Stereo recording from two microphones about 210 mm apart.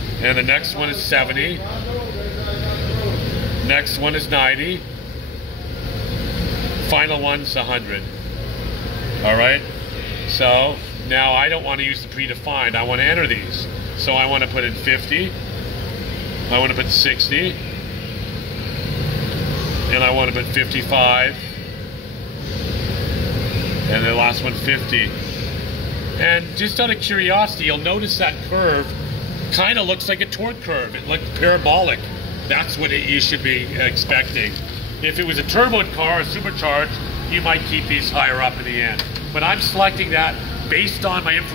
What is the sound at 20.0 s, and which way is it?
Speech, 45° right (ahead or behind).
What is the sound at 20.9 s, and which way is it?
Speech, 50° right (ahead or behind).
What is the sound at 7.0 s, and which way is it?
Speech, 55° right (ahead or behind).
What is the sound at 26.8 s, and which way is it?
Speech, 45° right (ahead or behind).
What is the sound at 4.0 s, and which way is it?
Speech, 55° right (ahead or behind).